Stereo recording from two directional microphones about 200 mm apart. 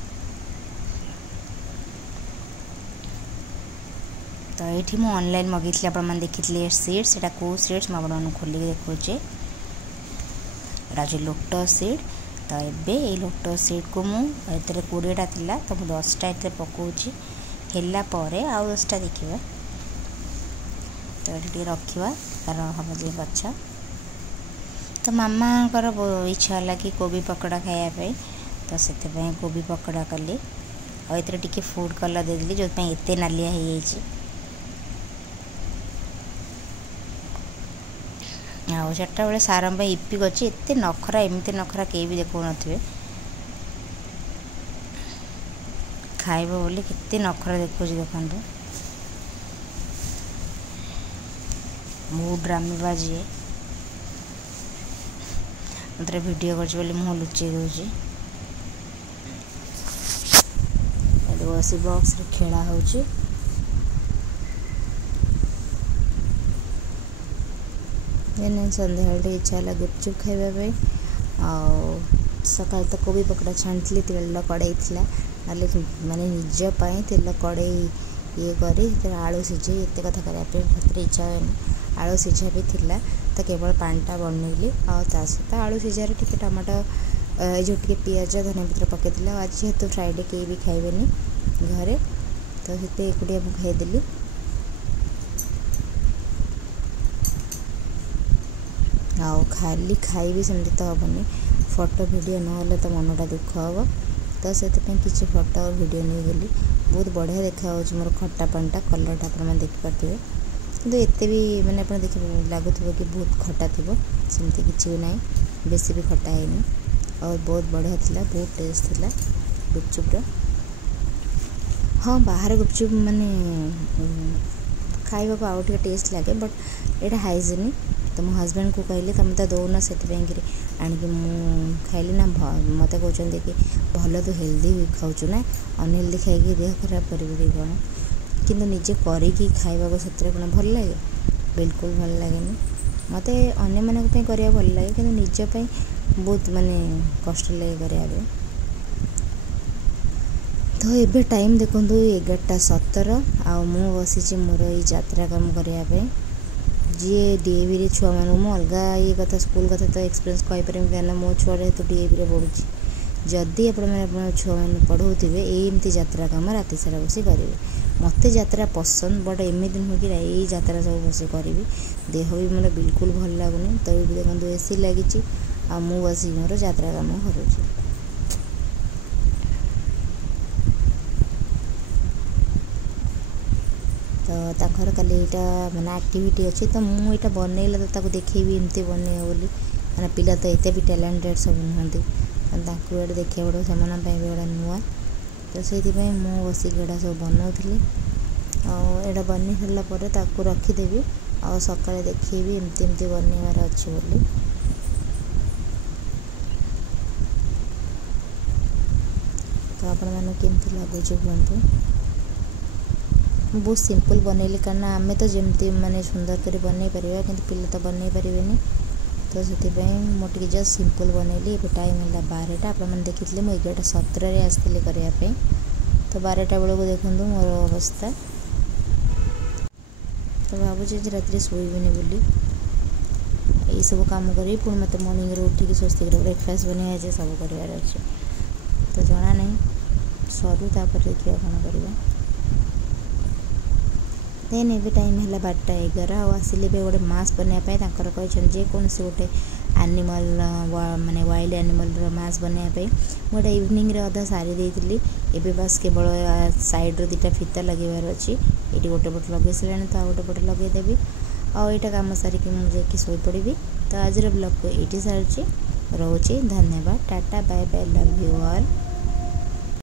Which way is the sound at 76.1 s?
20° right (ahead or behind).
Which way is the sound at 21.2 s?
10° right (ahead or behind).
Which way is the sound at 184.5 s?
15° right (ahead or behind).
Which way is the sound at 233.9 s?
20° right (ahead or behind).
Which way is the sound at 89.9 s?
15° right (ahead or behind).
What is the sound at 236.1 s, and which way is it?
A woman's voice, 15° right (ahead or behind).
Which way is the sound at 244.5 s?
15° right (ahead or behind).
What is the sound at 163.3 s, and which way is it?
Speech, 15° right (ahead or behind).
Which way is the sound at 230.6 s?
15° right (ahead or behind).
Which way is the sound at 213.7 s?
20° right (ahead or behind).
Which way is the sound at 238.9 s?
10° right (ahead or behind).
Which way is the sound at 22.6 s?
15° right (ahead or behind).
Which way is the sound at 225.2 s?
15° right (ahead or behind).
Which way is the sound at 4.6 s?
10° right (ahead or behind).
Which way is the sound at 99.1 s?
20° right (ahead or behind).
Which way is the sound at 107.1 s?
20° right (ahead or behind).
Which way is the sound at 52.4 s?
5° right (ahead or behind).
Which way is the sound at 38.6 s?
10° right (ahead or behind).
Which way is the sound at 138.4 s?
15° right (ahead or behind).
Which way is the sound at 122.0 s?
15° right (ahead or behind).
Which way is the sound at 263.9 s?
10° right (ahead or behind).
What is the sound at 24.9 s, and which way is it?
A woman's voice, 5° right (ahead or behind).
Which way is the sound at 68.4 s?
15° right (ahead or behind).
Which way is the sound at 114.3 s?
20° right (ahead or behind).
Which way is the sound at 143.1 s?
15° right (ahead or behind).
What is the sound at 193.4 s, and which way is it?
Speech, 15° right (ahead or behind).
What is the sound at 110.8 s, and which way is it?
Speech, 15° right (ahead or behind).